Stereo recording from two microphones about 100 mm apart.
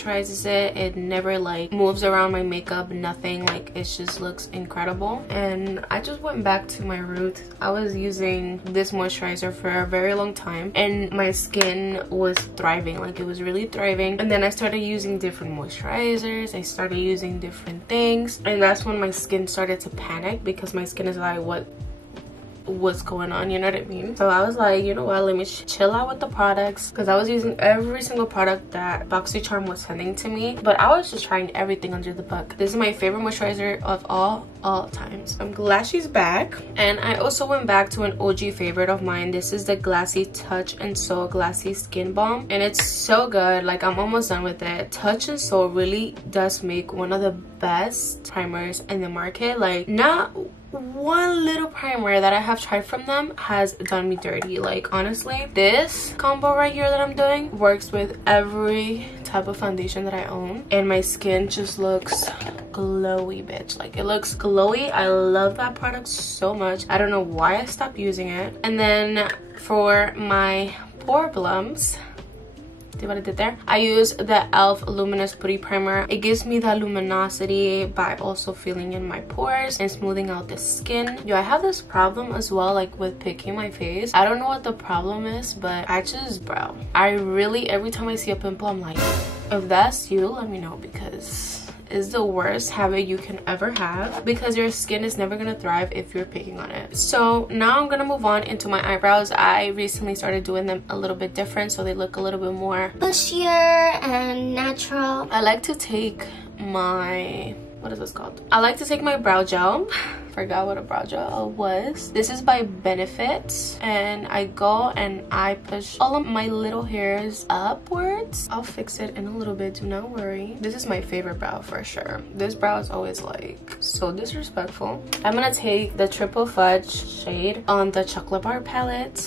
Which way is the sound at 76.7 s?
5° left (ahead or behind).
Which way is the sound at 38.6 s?
Centre (ahead or behind).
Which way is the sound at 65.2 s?
Centre (ahead or behind).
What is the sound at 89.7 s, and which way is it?
A woman's voice, centre (ahead or behind).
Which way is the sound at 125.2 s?
15° left (ahead or behind).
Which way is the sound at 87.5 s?
5° right (ahead or behind).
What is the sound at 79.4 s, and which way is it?
Speech, 10° left (ahead or behind).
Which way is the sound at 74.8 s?
Centre (ahead or behind).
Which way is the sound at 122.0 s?
5° right (ahead or behind).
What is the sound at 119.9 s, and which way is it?
A woman's voice, 5° right (ahead or behind).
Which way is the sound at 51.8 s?
Centre (ahead or behind).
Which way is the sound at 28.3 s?
5° left (ahead or behind).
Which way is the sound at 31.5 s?
Centre (ahead or behind).